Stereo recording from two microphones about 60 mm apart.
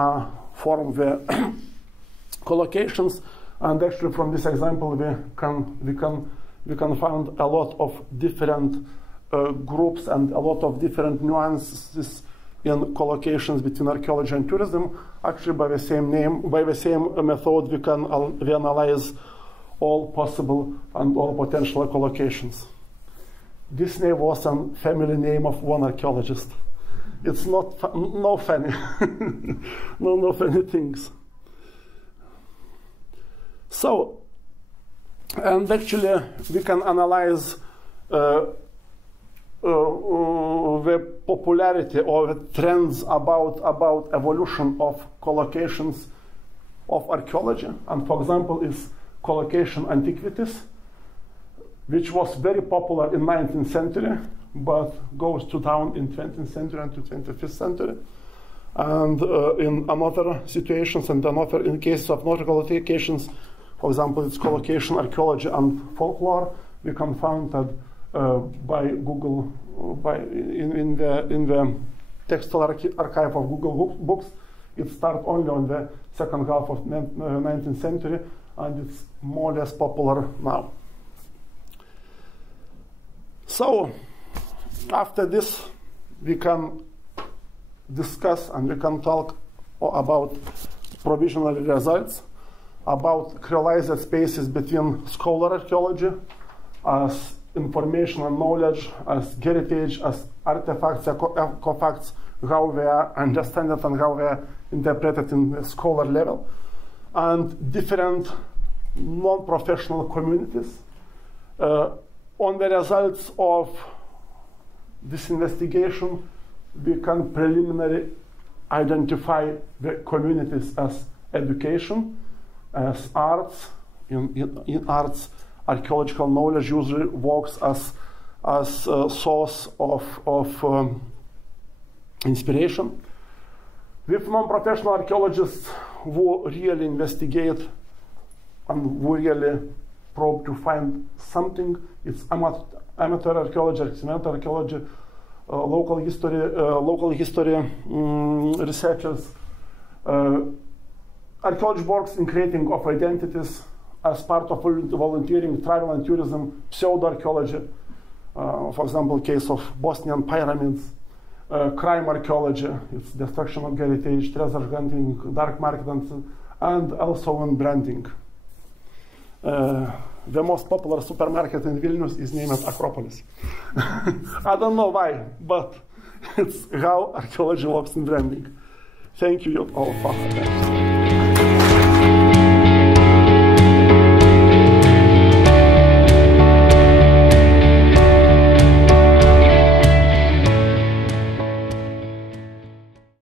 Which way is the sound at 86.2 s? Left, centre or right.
Left.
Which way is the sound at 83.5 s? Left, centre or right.
Centre.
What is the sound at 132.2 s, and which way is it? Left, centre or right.
A man's voice, centre.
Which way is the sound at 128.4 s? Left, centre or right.
Centre.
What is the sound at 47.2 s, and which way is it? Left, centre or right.
Speech, centre.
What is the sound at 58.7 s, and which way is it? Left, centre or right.
A man's voice, left.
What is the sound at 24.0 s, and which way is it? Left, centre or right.
Speech, centre.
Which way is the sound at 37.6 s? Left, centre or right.
Left.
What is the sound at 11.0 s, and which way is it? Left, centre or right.
Speech, centre.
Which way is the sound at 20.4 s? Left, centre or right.
Centre.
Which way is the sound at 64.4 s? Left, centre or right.
Centre.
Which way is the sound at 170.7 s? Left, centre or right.
Right.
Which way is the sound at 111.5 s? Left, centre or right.
Centre.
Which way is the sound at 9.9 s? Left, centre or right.
Centre.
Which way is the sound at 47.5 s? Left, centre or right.
Centre.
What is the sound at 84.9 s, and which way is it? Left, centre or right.
A man's voice, centre.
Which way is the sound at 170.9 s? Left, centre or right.
Right.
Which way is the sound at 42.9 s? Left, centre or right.
Centre.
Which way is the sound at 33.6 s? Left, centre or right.
Centre.